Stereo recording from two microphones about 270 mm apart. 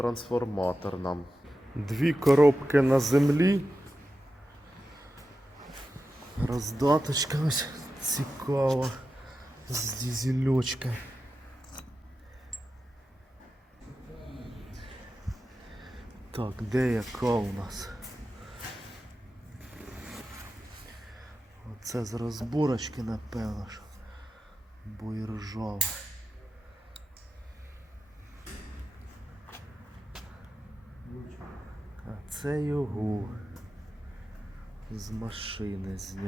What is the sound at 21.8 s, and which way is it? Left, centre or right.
Speech, centre.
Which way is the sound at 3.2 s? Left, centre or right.
Centre.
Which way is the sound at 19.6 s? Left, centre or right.
Centre.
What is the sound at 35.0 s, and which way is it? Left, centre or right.
Speech, centre.